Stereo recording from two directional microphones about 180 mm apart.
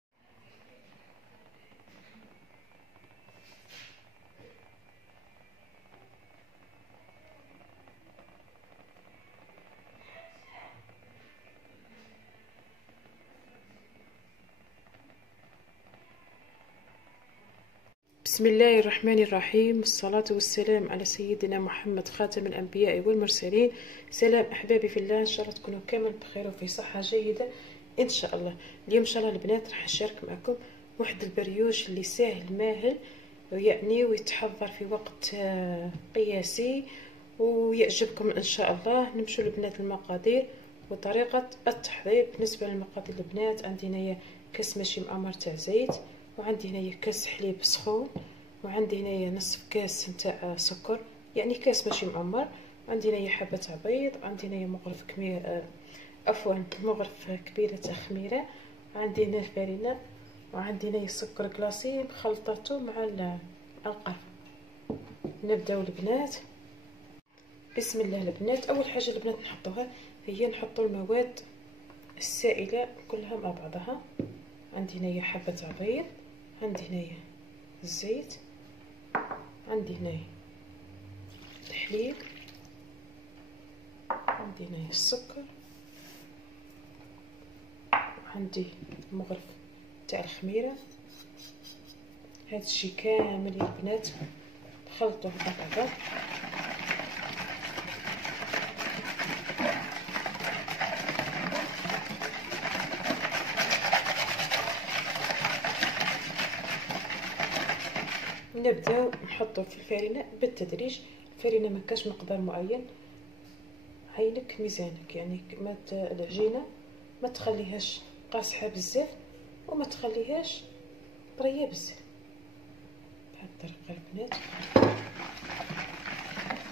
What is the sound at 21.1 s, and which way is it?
Speech, 55° left (ahead or behind).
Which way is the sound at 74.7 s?
30° left (ahead or behind).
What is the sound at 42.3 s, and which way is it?
A woman's voice, 40° left (ahead or behind).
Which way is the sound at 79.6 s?
25° left (ahead or behind).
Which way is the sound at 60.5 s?
20° left (ahead or behind).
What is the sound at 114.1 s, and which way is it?
A woman's voice, 30° left (ahead or behind).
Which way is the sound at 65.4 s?
25° left (ahead or behind).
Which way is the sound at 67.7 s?
35° left (ahead or behind).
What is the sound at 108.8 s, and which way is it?
A woman's voice, 40° left (ahead or behind).